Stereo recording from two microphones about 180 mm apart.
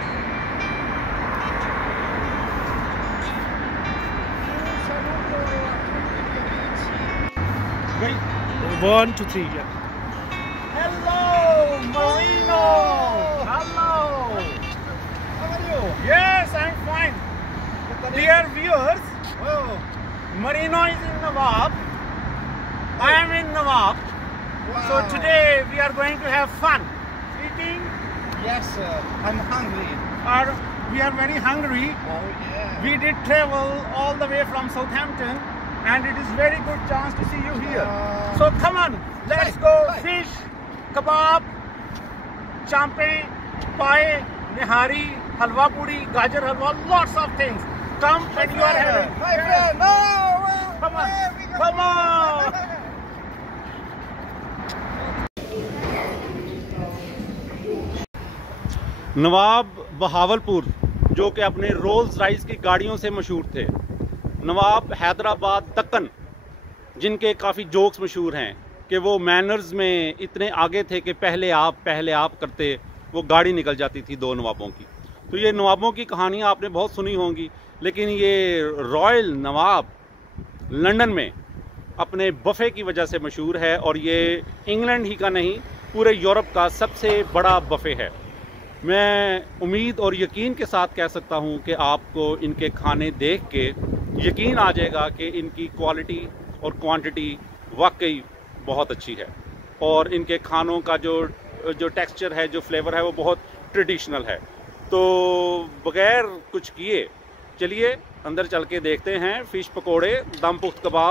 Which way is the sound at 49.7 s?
30° right (ahead or behind).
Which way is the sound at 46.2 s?
Centre (ahead or behind).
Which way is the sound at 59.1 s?
Centre (ahead or behind).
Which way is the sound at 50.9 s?
20° right (ahead or behind).